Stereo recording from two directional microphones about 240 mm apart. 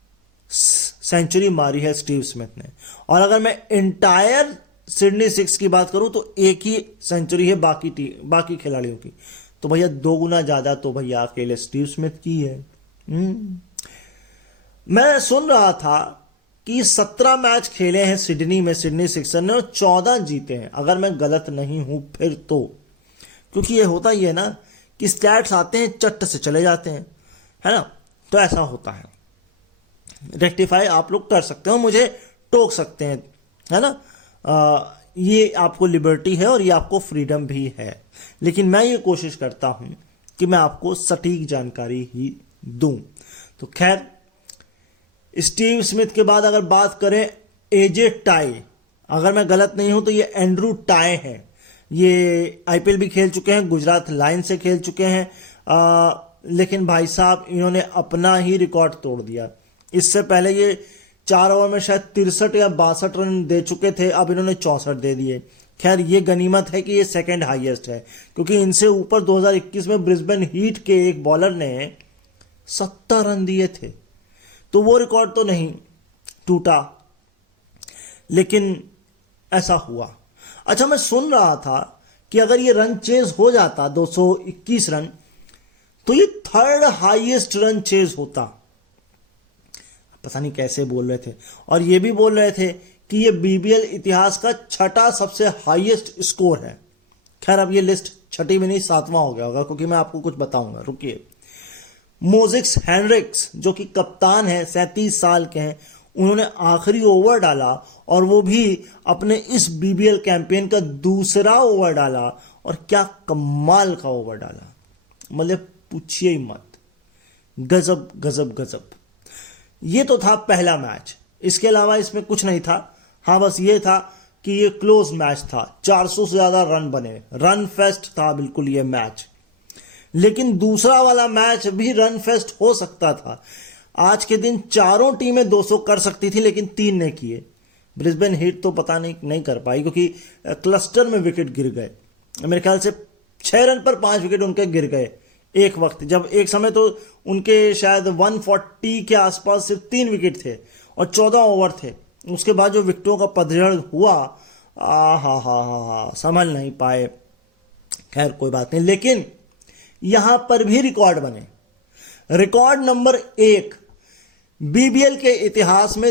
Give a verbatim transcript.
Century मारी है Steve Smith ने। और अगर मैं इंटायर सिडनी सिक्स की बात करूं तो एक ही सेंचुरी है बाकी टीम बाकी खिलाड़ियों की, तो भैया दो गुना ज्यादा तो भैया अकेले स्टीव स्मिथ की है। मैं सुन रहा था कि सत्रह मैच खेले हैं सिडनी में सिडनी सिक्सर ने और चौदह जीते हैं, अगर मैं गलत नहीं हूं फिर तो, क्योंकि ये होता ही है ना कि स्टैट्स आते हैं चट्ट से चले जाते हैं, है ना, तो ऐसा होता है। रेक्टिफाई आप लोग कर सकते हो, मुझे टोक सकते हैं, है ना, आ, ये आपको लिबर्टी है और ये आपको फ्रीडम भी है, लेकिन मैं ये कोशिश करता हूं कि मैं आपको सटीक जानकारी ही दूं। तो खैर, स्टीव स्मिथ के बाद अगर बात करें एजे टाई, अगर मैं गलत नहीं हूं तो ये एंड्रू टाई है। ये आईपीएल भी खेल चुके हैं, गुजरात लायंस से खेल चुके हैं, आ, लेकिन भाई साहब इन्होंने अपना ही रिकॉर्ड तोड़ दिया। इससे पहले ये चार ओवर में शायद तिरसठ या बासठ रन दे चुके थे, अब इन्होंने चौसठ दे दिए। खैर ये गनीमत है कि ये सेकंड हाईएस्ट है, क्योंकि इनसे ऊपर दो हज़ार इक्कीस में ब्रिस्बेन हीट के एक बॉलर ने सत्तर रन दिए थे, तो वो रिकॉर्ड तो नहीं टूटा, लेकिन ऐसा हुआ। अच्छा, मैं सुन रहा था कि अगर ये रन चेज हो जाता दो सौ इक्कीस रन, तो ये थर्ड हाईएस्ट रन चेज होता। पता नहीं कैसे बोल रहे थे, और ये भी बोल रहे थे कि ये बीबीएल इतिहास का छठा सबसे हाईएस्ट स्कोर है। खैर अब ये लिस्ट छठी में नहीं सातवां हो गया होगा, क्योंकि मैं आपको कुछ बताऊंगा, रुकिए। मोजिक्स हेनरिक्स जो कि कप्तान है, सैंतीस साल के हैं, उन्होंने आखिरी ओवर डाला और वो भी अपने इस बीबीएल कैंपेन का दूसरा ओवर डाला, और क्या कमाल का ओवर डाला, मतलब पूछिए ही मत, गजब गजब गजब। ये तो था पहला मैच, इसके अलावा इसमें कुछ नहीं था। हाँ, बस ये था कि ये क्लोज मैच था, चार सौ से ज्यादा रन बने, रन फेस्ट था बिल्कुल ये मैच। लेकिन दूसरा वाला मैच भी रन फेस्ट हो सकता था। आज के दिन चारों टीमें दो सौ कर सकती थी, लेकिन तीन ने किए। ब्रिस्बेन हीट तो पता नहीं नहीं कर पाई, क्योंकि क्लस्टर में विकेट गिर गए। मेरे ख्याल से छह रन पर पांच विकेट उनके गिर गए एक वक्त, जब एक समय तो उनके शायद एक सौ चालीस के आसपास सिर्फ तीन विकेट थे और चौदह ओवर थे। उसके बाद जो विकेटों का पतझड़ हुआ, आ हा हा हा हा संभल नहीं पाए। खैर कोई बात नहीं, लेकिन यहां पर भी रिकॉर्ड बने। रिकॉर्ड नंबर एक, बीबीएल के इतिहास में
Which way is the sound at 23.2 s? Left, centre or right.
Left.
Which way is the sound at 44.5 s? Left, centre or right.
Left.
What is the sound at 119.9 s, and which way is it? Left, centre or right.
A man's voice, left.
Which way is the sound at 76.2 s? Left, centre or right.
Left.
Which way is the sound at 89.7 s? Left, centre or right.
Left.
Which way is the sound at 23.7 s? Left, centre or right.
Left.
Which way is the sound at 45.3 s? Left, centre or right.
Left.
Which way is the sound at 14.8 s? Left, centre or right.
Left.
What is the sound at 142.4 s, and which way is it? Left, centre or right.
A man's voice, left.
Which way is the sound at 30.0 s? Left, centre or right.
Left.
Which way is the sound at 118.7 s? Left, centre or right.
Left.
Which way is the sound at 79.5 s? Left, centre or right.
Left.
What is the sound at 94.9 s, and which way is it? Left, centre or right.
Speech, left.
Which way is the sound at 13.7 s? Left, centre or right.
Left.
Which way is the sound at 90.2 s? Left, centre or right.
Left.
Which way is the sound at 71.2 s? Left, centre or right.
Left.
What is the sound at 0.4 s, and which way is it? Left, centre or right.
Speech, left.